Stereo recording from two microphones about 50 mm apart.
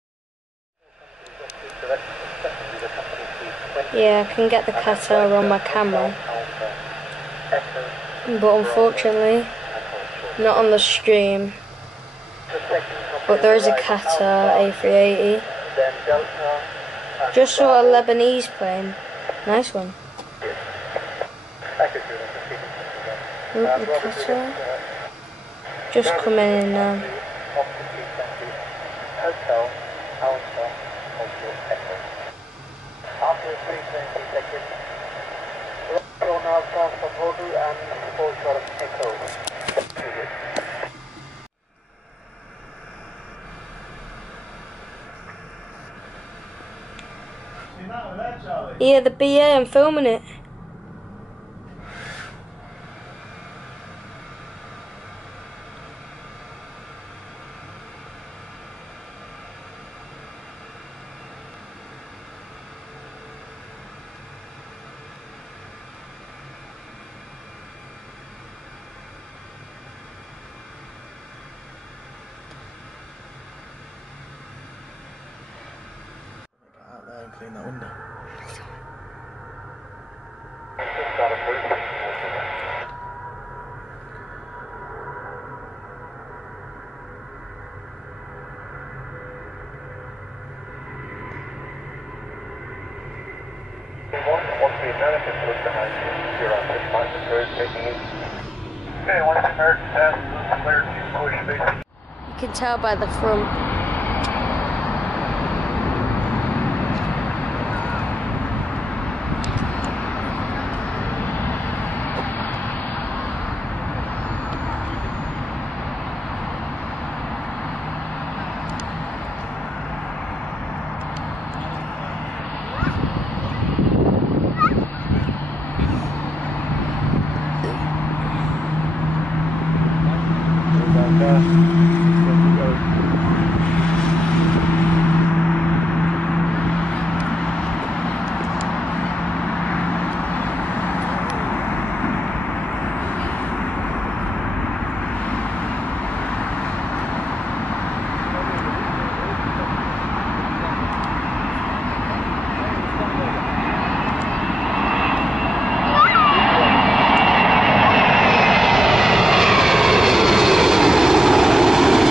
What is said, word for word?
Yeah, I can get the cutter on my camera, but unfortunately not on the stream. But there is a Qatar A three eighty, just saw a Lebanese plane, nice one. Oh, the Qatar just coming in now. After three twenty seconds, roll now start from Hotel and four short of Echo. Yeah, the B A, I'm filming it. Clean that window. Once the Americans look behind you, you're on this mark, the bird taking it. Okay, once the American passes, it's clear to push basic. You can tell by the front.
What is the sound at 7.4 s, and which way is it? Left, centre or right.
Radio, centre.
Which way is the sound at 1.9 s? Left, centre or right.
Centre.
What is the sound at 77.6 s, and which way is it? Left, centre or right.
Speech, centre.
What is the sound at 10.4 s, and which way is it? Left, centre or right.
Speech, centre.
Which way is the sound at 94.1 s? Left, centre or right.
Centre.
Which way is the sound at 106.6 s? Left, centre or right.
Left.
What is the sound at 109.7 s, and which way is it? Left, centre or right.
Vehicle, left.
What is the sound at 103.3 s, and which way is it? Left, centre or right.
Vehicle, left.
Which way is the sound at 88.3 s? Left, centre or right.
Centre.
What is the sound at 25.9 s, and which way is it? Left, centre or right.
Speech, centre.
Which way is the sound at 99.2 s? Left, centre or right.
Centre.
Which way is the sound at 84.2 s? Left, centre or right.
Centre.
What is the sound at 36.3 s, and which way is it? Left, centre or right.
Speech, centre.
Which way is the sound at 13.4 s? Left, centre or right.
Centre.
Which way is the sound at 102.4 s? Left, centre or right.
Centre.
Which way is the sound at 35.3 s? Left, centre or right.
Centre.